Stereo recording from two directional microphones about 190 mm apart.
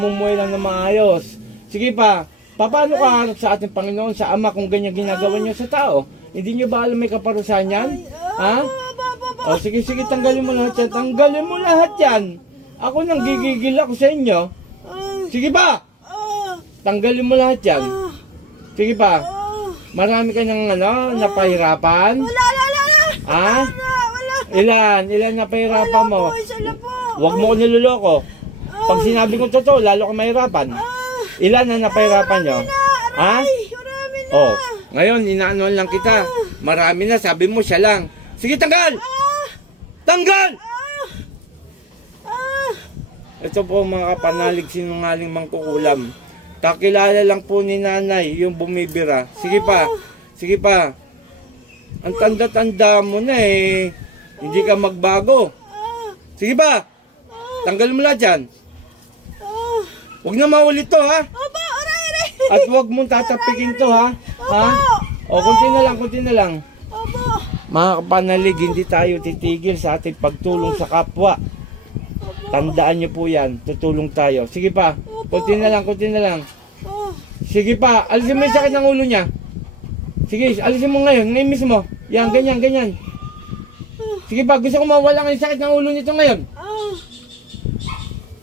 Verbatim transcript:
Mumuhay lang na maayos. Sige pa, paano ka harap sa ating Panginoon, sa Ama, kung ganyan ginagawa niyo sa tao? Hindi niyo ba alam may kaparusahan yan? Ha? O sige, sige, tanggalin mo lahat yan. Tanggalin mo lahat yan. Ako nang gigigil ako sa inyo. Sige pa! Tanggalin mo lahat yan. Sige pa. Marami ka ng ano, napahirapan? Wala, wala, wala. Ha? Wala. Ilan? Ilan napahirapan mo? Wala po, isa na po. Huwag mo ko niloloko. Pag sinabi kong totoo, lalo ka mahirapan. Ilan na napahirapan nyo? Ha? Marami na. Oh, ngayon, inaanuan lang kita. Marami na, sabi mo siya lang. Sige, tanggal! Tanggal! Ito po mga kapanalig, sinungaling mangkukulam. Kakilala lang po ni nanay yung bumibira. Sige pa, sige pa. Ang tanda-tanda mo na eh. Hindi ka magbago. Sige pa, tanggal mo lahat dyan. Huwag na maulit to, ha? At huwag mong tatapikin to, ha? Ha? O, kunti na lang, kunti na lang. Mga kapanalig, hindi tayo titigil sa ating pagtulong sa kapwa. Tandaan nyo po yan, tutulong tayo. Sige pa, kunti na lang, kunti na lang. Sige pa, alisin mo yung sakit ng ulo niya. Sige, alisin mo ngayon, ngayon mismo. Yan, ganyan, ganyan. Sige pa, gusto ko mawala ng sakit ng ulo nito ngayon.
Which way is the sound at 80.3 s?
45° right (ahead or behind).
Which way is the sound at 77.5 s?
45° right (ahead or behind).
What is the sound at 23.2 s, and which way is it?
Speech, 40° right (ahead or behind).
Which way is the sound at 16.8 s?
45° right (ahead or behind).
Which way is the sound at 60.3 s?
50° right (ahead or behind).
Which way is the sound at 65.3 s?
40° right (ahead or behind).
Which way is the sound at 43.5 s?
45° right (ahead or behind).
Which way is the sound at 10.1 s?
40° right (ahead or behind).